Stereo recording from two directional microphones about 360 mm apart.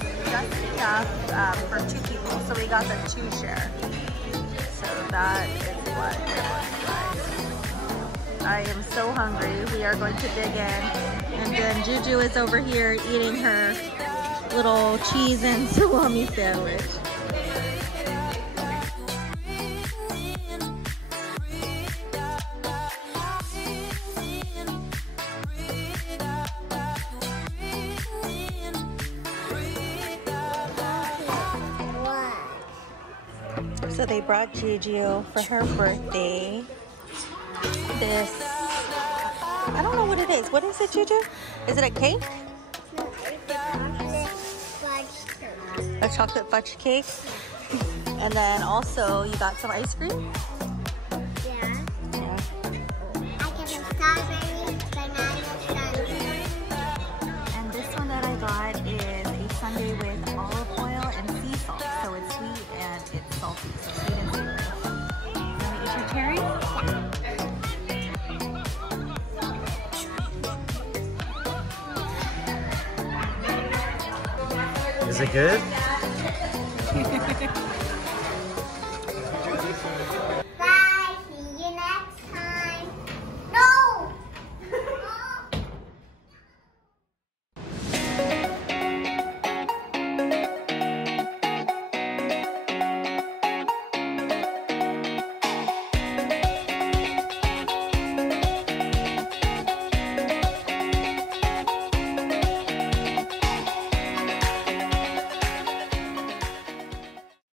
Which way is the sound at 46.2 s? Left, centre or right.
Right.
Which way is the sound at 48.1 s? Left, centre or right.
Centre.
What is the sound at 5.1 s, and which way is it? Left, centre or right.
Music, centre.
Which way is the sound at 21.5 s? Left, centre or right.
Centre.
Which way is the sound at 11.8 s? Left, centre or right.
Centre.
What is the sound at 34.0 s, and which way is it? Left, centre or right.
A woman's voice, centre.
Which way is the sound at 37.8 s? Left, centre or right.
Centre.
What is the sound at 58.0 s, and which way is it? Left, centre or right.
Music, centre.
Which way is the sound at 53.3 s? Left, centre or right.
Centre.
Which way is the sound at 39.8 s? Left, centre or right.
Centre.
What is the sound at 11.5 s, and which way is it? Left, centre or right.
Speech, centre.